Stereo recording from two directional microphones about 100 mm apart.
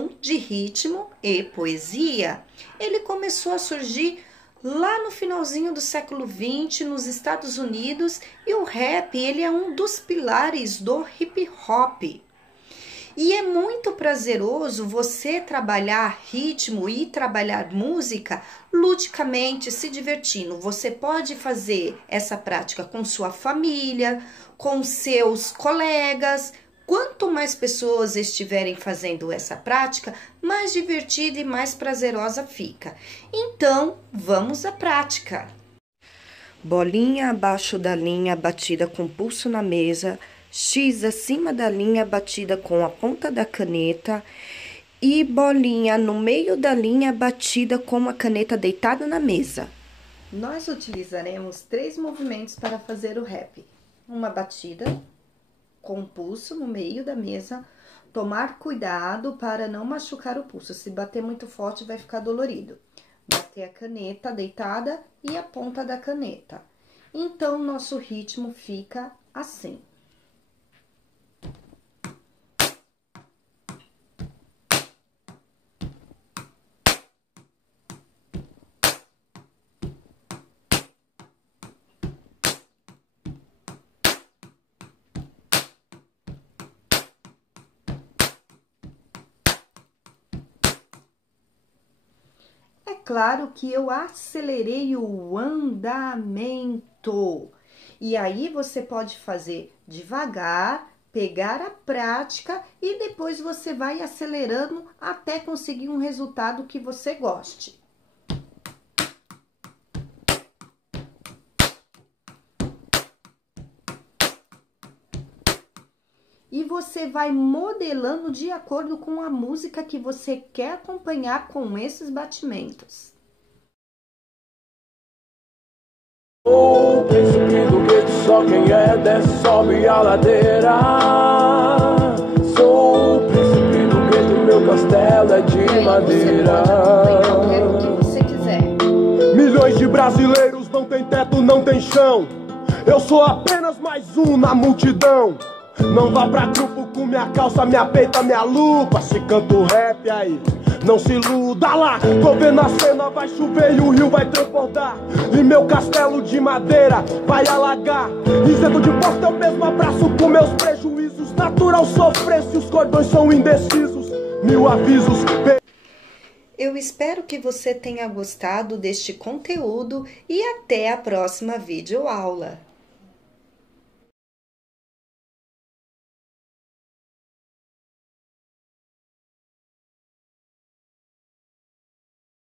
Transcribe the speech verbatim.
de ritmo e poesia. Ele começou a surgir lá no finalzinho do século vinte nos Estados Unidos, e o rap ele é um dos pilares do hip hop. E é muito prazeroso você trabalhar ritmo e trabalhar música ludicamente, se divertindo. Você pode fazer essa prática com sua família, com seus colegas. Quanto mais pessoas estiverem fazendo essa prática, mais divertida e mais prazerosa fica. Então, vamos à prática. Bolinha abaixo da linha, batida com pulso na mesa. X acima da linha, batida com a ponta da caneta. E bolinha no meio da linha, batida com a caneta deitada na mesa. Nós utilizaremos três movimentos para fazer o rap. Uma batida com o pulso no meio da mesa. Tomar cuidado para não machucar o pulso. Se bater muito forte, vai ficar dolorido. Bater a caneta deitada e a ponta da caneta. Então, nosso ritmo fica assim. Claro que eu acelerei o andamento. E aí você pode fazer devagar, pegar a prática e depois você vai acelerando até conseguir um resultado que você goste. E você vai modelando de acordo com a música que você quer acompanhar com esses batimentos. Oh, percebido que só quem é desce sobe a ladeira. Sou percebido que meu castelo é de aí, madeira. Você pode o que você quiser. Milhões de brasileiros não tem teto, não tem chão. Eu sou apenas mais um na multidão. Não vá pra grupo com minha calça, minha peita, minha lupa. Se canto rap aí, não se iluda lá. Tô vendo a cena, vai chover e o rio vai transbordar. E meu castelo de madeira vai alagar. Isento de porta eu mesmo abraço com meus prejuízos. Natural sofrer se os cordões são indecisos. Mil avisos. Eu espero que você tenha gostado deste conteúdo e até a próxima videoaula.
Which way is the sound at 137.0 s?
20° left (ahead or behind).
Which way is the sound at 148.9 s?
20° left (ahead or behind).